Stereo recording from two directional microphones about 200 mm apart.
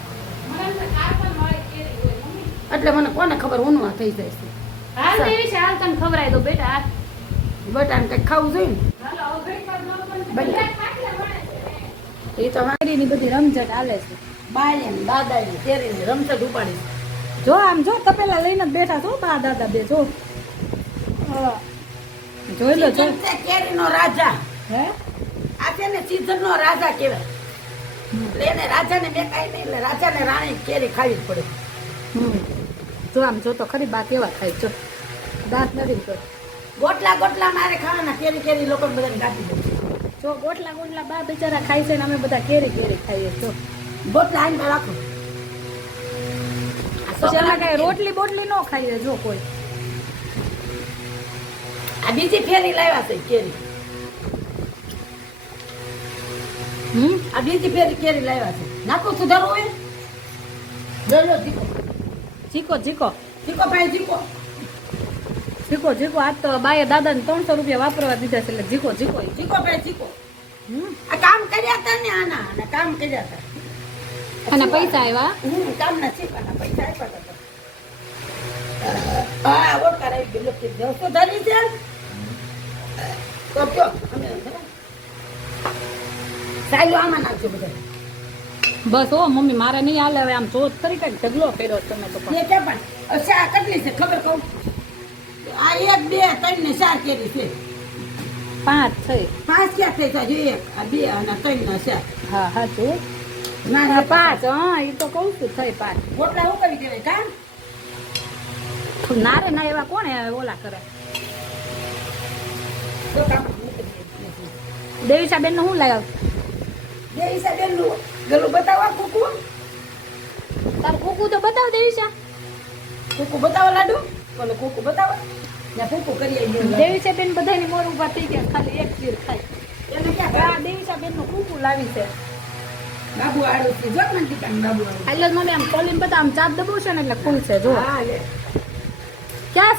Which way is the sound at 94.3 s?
50° right (ahead or behind).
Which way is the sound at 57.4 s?
Centre (ahead or behind).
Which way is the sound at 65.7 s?
10° right (ahead or behind).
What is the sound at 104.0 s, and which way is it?
A woman's voice, 10° right (ahead or behind).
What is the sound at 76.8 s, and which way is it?
A woman's voice, 5° left (ahead or behind).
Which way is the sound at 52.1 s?
5° right (ahead or behind).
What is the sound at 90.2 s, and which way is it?
Speech, 10° right (ahead or behind).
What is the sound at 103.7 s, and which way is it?
A woman's voice, 20° right (ahead or behind).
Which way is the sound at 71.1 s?
5° left (ahead or behind).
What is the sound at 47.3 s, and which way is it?
Speech, 15° right (ahead or behind).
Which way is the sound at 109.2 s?
15° right (ahead or behind).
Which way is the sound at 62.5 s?
25° right (ahead or behind).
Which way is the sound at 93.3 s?
45° right (ahead or behind).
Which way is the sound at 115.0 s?
10° right (ahead or behind).